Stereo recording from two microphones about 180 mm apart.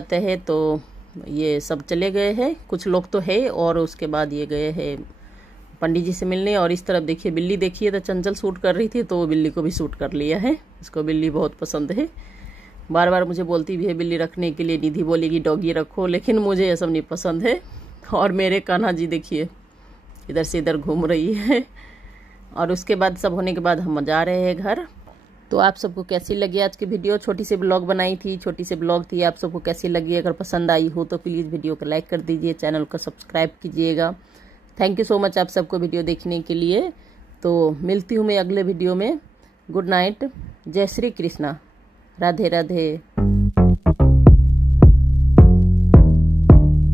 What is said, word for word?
है। तो ये सब चले गए हैं, कुछ लोग तो है और उसके बाद ये गए हैं पंडित जी से मिलने। और इस तरफ देखिए बिल्ली, देखिए तो चंचल शूट कर रही थी तो बिल्ली को भी शूट कर लिया है। इसको बिल्ली बहुत पसंद है, बार बार मुझे बोलती भी है बिल्ली रखने के लिए। निधि बोलेगी डॉगी रखो, लेकिन मुझे ये सब नहीं पसंद है। और मेरे कान्हा जी देखिए इधर से इधर घूम रही है। और उसके बाद सब होने के बाद हम जा रहे हैं घर। तो आप सबको कैसी लगी आज की वीडियो? छोटी सी ब्लॉग बनाई थी, छोटी सी ब्लॉग थी, आप सबको कैसी लगी? अगर पसंद आई हो तो प्लीज़ वीडियो को लाइक कर दीजिए, चैनल को सब्सक्राइब कीजिएगा। थैंक यू सो मच आप सबको वीडियो देखने के लिए। तो मिलती हूँ मैं अगले वीडियो में। गुड नाइट, जय श्री कृष्णा, राधे राधे।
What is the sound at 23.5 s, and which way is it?
Speech, 5° right (ahead or behind).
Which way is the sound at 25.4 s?
25° right (ahead or behind).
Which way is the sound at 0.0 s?
5° right (ahead or behind).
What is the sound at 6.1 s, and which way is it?
Speech, 5° right (ahead or behind).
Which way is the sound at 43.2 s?
Centre (ahead or behind).